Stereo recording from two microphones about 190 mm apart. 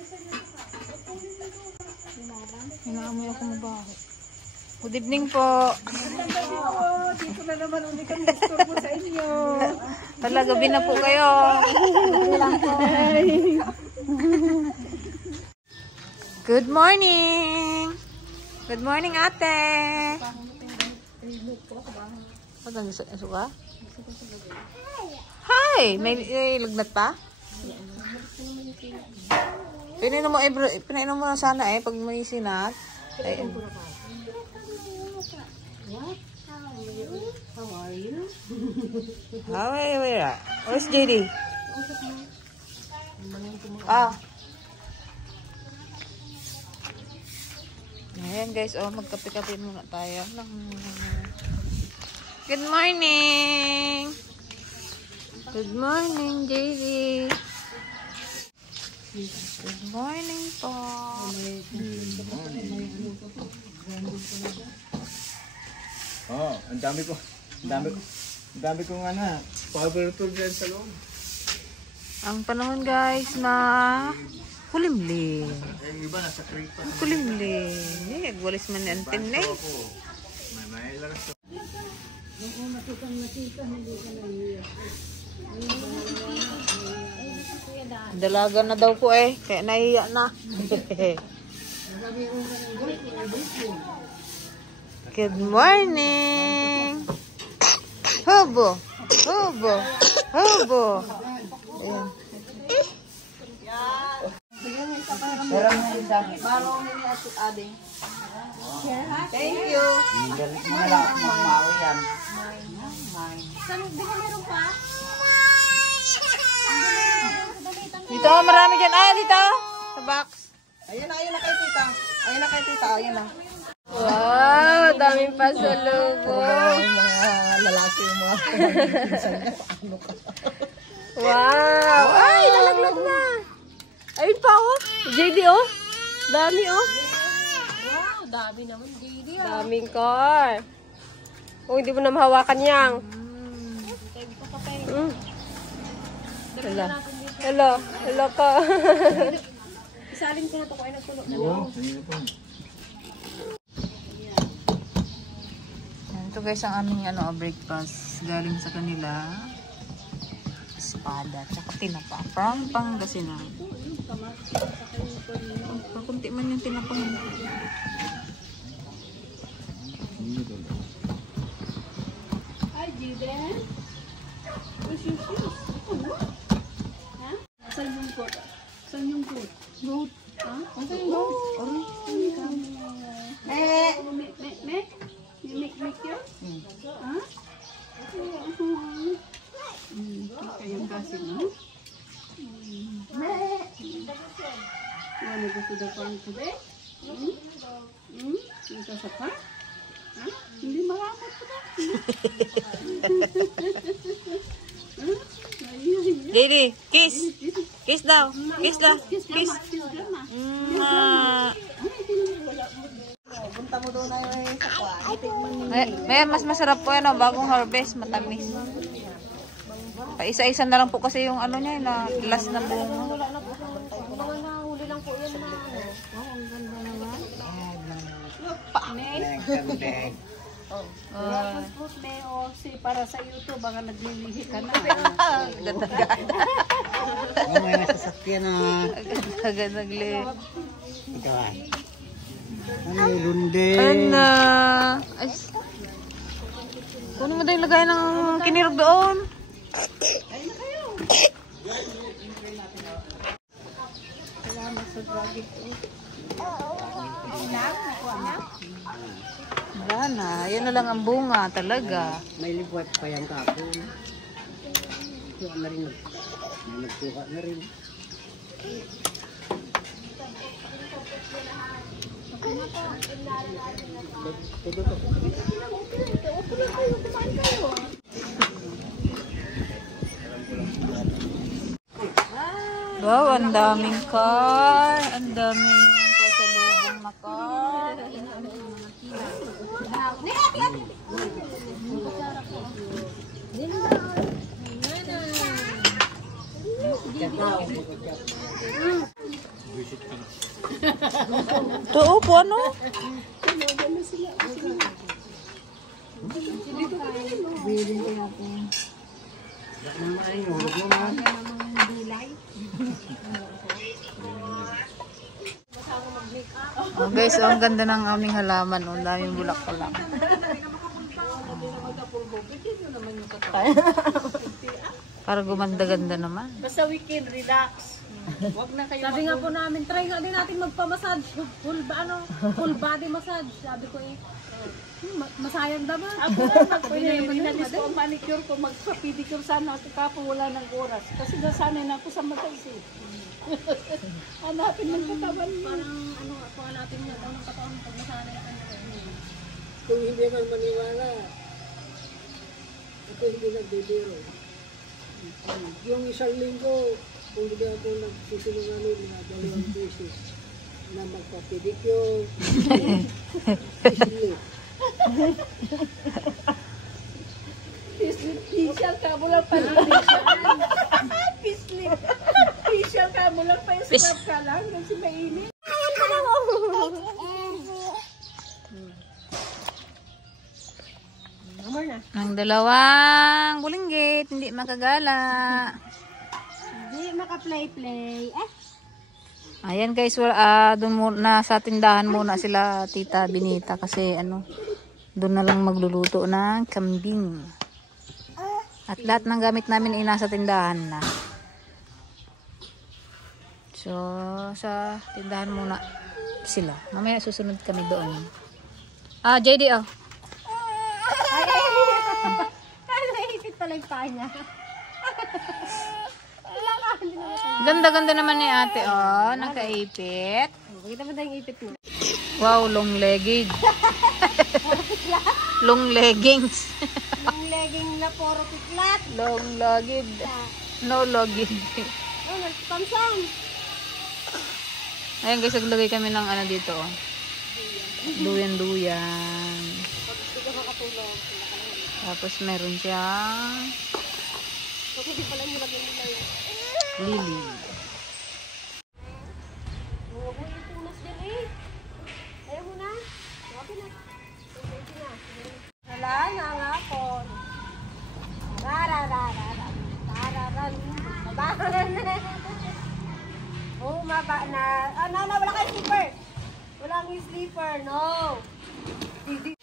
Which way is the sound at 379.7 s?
20° right (ahead or behind).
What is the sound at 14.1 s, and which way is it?
Owl, 10° right (ahead or behind).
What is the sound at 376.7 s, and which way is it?
Laughter, 25° right (ahead or behind).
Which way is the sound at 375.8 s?
10° right (ahead or behind).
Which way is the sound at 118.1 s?
10° right (ahead or behind).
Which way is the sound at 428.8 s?
15° left (ahead or behind).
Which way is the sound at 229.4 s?
20° left (ahead or behind).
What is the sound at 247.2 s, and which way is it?
Speech, 25° left (ahead or behind).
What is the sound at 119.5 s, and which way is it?
Music, 5° right (ahead or behind).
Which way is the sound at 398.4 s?
10° right (ahead or behind).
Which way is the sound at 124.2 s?
5° right (ahead or behind).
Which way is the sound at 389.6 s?
5° right (ahead or behind).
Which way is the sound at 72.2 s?
5° right (ahead or behind).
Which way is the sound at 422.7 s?
Centre (ahead or behind).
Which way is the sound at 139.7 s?
5° right (ahead or behind).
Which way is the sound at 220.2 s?
10° left (ahead or behind).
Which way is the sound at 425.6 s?
5° right (ahead or behind).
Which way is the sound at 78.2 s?
10° right (ahead or behind).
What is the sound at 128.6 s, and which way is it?
Speech, 5° right (ahead or behind).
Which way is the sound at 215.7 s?
5° left (ahead or behind).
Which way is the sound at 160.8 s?
15° right (ahead or behind).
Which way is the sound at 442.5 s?
10° right (ahead or behind).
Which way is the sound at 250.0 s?
50° left (ahead or behind).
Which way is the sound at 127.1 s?
60° right (ahead or behind).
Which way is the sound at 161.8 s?
10° right (ahead or behind).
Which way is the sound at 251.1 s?
45° left (ahead or behind).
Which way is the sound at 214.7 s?
35° left (ahead or behind).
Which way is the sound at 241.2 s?
70° left (ahead or behind).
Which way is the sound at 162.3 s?
5° left (ahead or behind).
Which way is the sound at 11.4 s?
35° right (ahead or behind).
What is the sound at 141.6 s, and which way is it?
Speech, 5° right (ahead or behind).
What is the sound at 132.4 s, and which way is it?
Speech, 75° right (ahead or behind).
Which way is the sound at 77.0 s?
5° right (ahead or behind).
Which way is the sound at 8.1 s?
10° right (ahead or behind).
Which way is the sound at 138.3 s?
20° left (ahead or behind).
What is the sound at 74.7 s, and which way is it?
Speech, centre (ahead or behind).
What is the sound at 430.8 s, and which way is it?
A child's voice, 10° left (ahead or behind).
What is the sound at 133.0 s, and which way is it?
A child's voice, 20° right (ahead or behind).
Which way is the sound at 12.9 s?
15° right (ahead or behind).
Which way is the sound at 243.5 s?
15° left (ahead or behind).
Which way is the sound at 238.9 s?
5° left (ahead or behind).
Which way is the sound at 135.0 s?
Centre (ahead or behind).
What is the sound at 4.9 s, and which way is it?
Speech, 5° right (ahead or behind).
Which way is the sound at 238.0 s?
65° left (ahead or behind).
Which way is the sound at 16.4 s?
15° right (ahead or behind).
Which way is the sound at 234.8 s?
5° right (ahead or behind).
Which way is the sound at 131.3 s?
10° right (ahead or behind).